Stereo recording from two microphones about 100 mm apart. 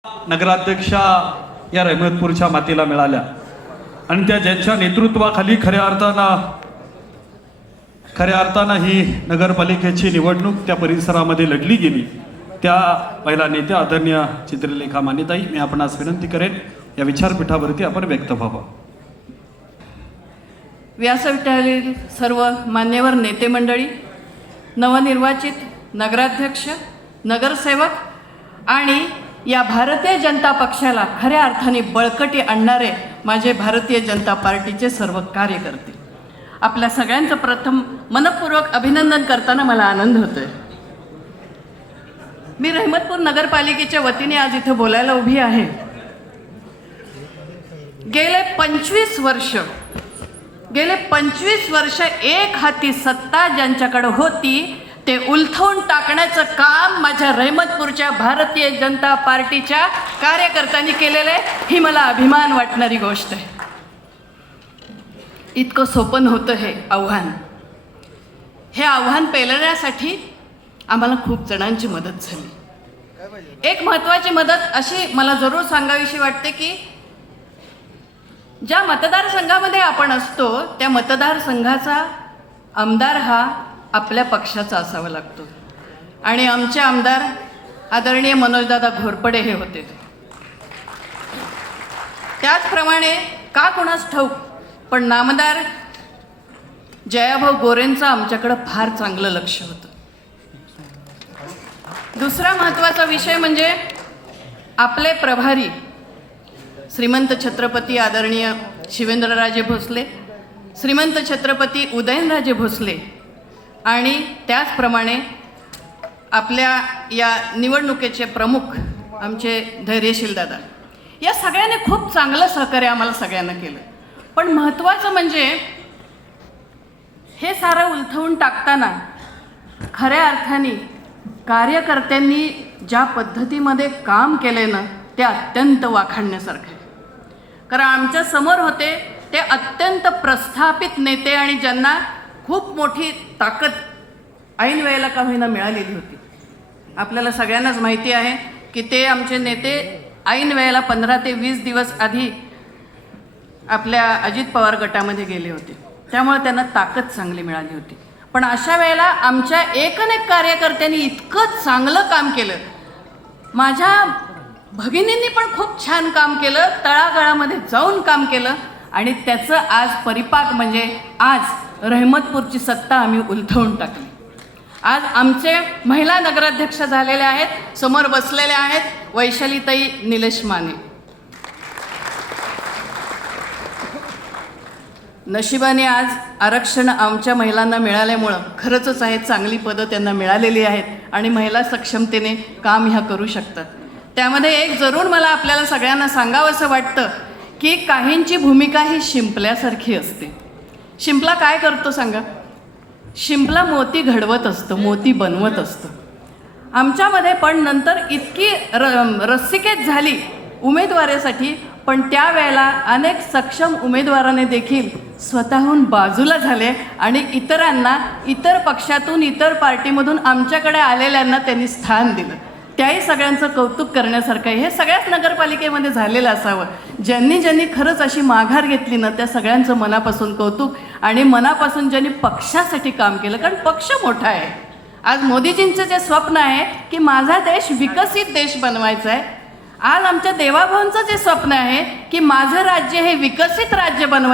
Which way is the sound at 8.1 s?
Centre (ahead or behind).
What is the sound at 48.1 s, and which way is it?
A man's voice, 5° left (ahead or behind).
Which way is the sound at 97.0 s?
5° left (ahead or behind).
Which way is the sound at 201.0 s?
Centre (ahead or behind).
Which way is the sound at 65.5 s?
5° right (ahead or behind).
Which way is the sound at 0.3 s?
Centre (ahead or behind).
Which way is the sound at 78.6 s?
10° left (ahead or behind).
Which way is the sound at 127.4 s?
Centre (ahead or behind).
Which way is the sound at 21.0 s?
Centre (ahead or behind).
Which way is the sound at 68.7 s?
Centre (ahead or behind).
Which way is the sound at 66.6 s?
5° right (ahead or behind).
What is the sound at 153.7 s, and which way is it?
A woman's voice, 5° right (ahead or behind).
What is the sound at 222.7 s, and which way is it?
A woman's voice, centre (ahead or behind).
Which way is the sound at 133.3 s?
Centre (ahead or behind).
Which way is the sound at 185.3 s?
5° left (ahead or behind).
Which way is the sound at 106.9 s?
5° left (ahead or behind).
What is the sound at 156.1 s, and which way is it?
A woman's voice, 5° right (ahead or behind).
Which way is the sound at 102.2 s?
5° left (ahead or behind).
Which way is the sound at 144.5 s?
20° right (ahead or behind).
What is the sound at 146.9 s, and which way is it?
A woman's voice, 20° right (ahead or behind).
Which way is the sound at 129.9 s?
Centre (ahead or behind).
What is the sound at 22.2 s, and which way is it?
A woman's voice, 5° left (ahead or behind).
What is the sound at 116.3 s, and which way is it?
A man's voice, 5° left (ahead or behind).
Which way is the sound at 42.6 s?
5° right (ahead or behind).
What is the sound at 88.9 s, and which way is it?
A woman's voice, 10° left (ahead or behind).